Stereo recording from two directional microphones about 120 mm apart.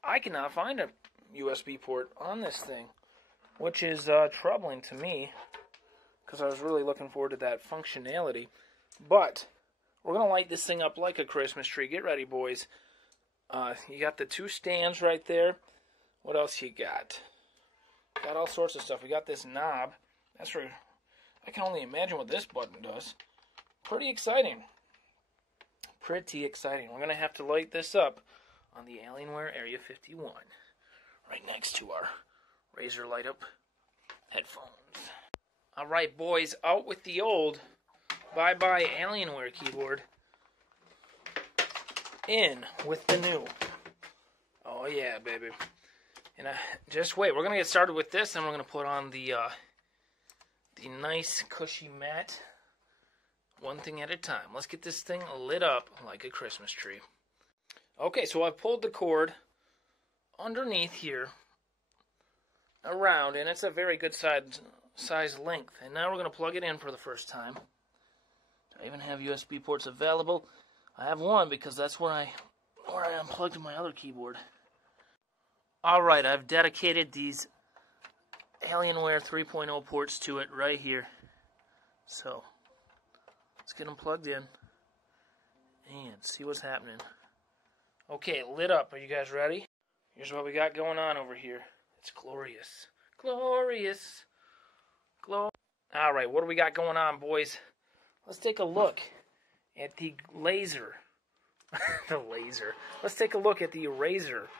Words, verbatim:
I cannot find a U S B port on this thing, which is uh, troubling to me, because I was really looking forward to that functionality. But we're going to light this thing up like a Christmas tree. Get ready, boys. Uh, you got the two stands right there. What else you got? Got all sorts of stuff. We got this knob. That's for... I can only imagine what this button does. Pretty exciting. Pretty exciting. We're going to have to light this up on the Alienware Area fifty-one. Right next to our Razer Light Up headphones. Alright, boys. Out with the old bye-bye Alienware keyboard. In with the new. Oh, yeah, baby. And uh, just wait. We're going to get started with this, and we're going to put on the... Uh, The nice cushy mat, one thing at a time. Let's get this thing lit up like a Christmas tree. Okay, so I pulled the cord underneath here around, and it's a very good size, size length. And now we're going to plug it in for the first time. I even have U S B ports available. I have one because that's where I, where I unplugged my other keyboard. Alright, I've dedicated these Alienware three point oh ports to it right here. So, let's get them plugged in and see what's happening. Okay, lit up. Are you guys ready? Here's what we got going on over here. It's glorious. Glorious. Glor- Alright, what do we got going on, boys? Let's take a look at the laser. the laser. Let's take a look at the Razer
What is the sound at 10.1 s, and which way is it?
Speech, 35° right (ahead or behind).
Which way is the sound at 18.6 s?
35° right (ahead or behind).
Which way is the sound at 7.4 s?
35° right (ahead or behind).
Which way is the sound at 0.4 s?
5° right (ahead or behind).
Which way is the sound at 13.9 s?
5° right (ahead or behind).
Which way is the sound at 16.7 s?
45° right (ahead or behind).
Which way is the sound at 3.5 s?
25° right (ahead or behind).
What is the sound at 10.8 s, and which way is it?
Speech, 70° right (ahead or behind).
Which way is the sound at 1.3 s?
25° right (ahead or behind).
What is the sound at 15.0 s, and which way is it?
Speech, 65° right (ahead or behind).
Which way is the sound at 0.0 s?
15° right (ahead or behind).